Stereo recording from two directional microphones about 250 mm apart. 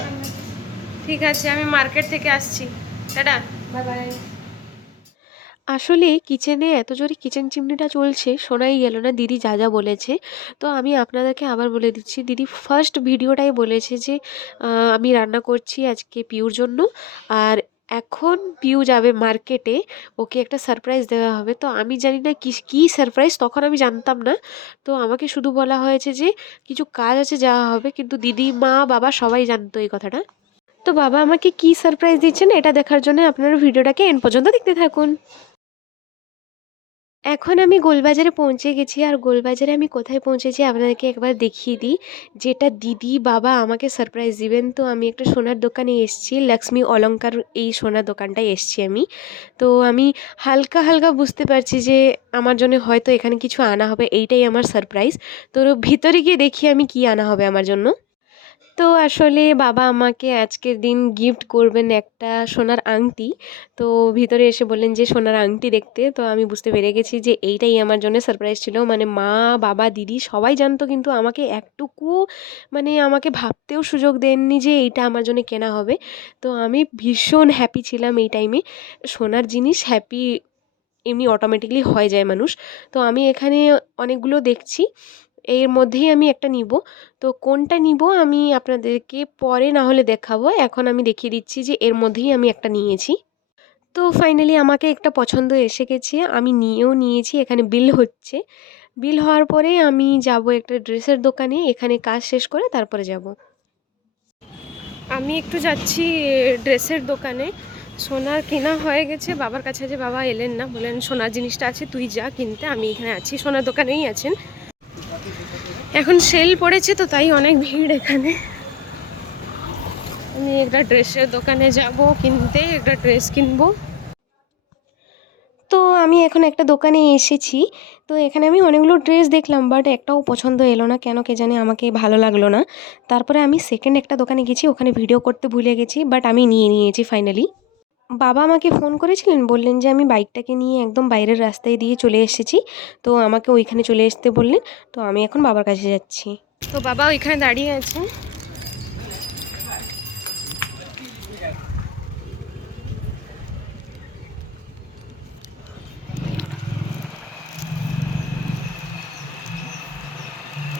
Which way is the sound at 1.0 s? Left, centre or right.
Centre.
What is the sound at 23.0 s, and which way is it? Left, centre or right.
Speech, left.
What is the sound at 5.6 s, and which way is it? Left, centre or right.
Speech, left.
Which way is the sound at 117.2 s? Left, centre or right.
Centre.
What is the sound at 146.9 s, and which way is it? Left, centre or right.
Speech, centre.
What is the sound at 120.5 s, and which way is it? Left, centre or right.
A woman's voice, centre.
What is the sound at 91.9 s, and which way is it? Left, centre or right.
A woman's voice, left.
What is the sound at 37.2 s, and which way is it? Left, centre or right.
Speech, left.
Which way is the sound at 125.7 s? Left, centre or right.
Left.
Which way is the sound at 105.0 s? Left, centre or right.
Centre.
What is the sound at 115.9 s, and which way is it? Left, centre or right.
Speech, centre.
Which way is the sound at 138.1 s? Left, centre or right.
Left.